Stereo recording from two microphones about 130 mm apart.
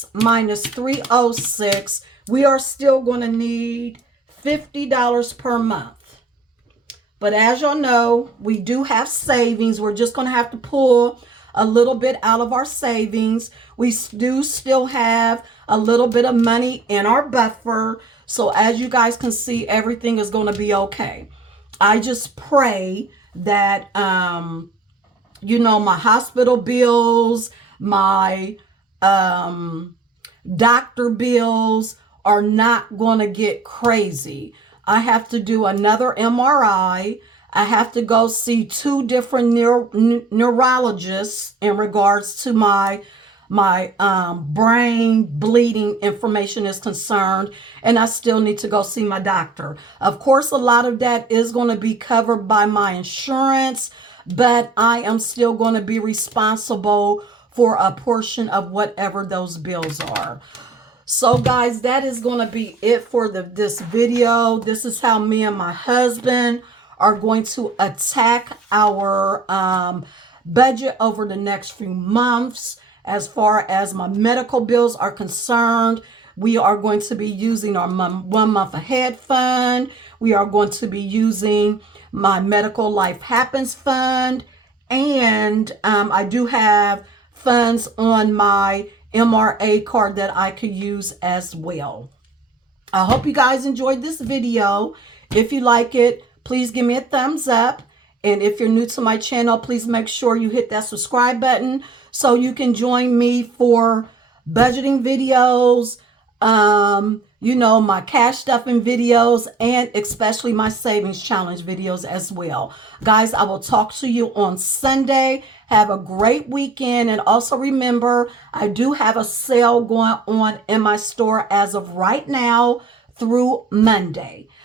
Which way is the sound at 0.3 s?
40° right (ahead or behind).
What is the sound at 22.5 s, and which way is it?
Speech, 15° right (ahead or behind).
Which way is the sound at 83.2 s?
30° right (ahead or behind).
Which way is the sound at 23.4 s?
30° right (ahead or behind).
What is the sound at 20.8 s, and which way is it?
Speech, 40° right (ahead or behind).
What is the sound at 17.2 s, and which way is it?
Speech, 15° right (ahead or behind).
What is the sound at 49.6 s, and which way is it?
Speech, 30° right (ahead or behind).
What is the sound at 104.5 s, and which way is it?
A woman's voice, 20° right (ahead or behind).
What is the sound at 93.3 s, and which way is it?
Speech, 25° right (ahead or behind).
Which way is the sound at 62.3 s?
30° right (ahead or behind).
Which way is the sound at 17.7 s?
35° right (ahead or behind).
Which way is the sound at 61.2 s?
40° right (ahead or behind).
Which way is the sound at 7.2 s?
40° right (ahead or behind).